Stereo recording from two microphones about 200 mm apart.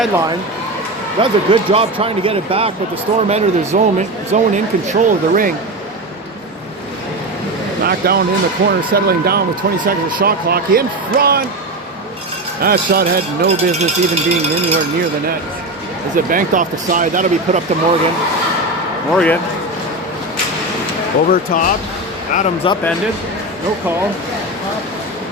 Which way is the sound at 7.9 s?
50° right (ahead or behind).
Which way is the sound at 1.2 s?
25° right (ahead or behind).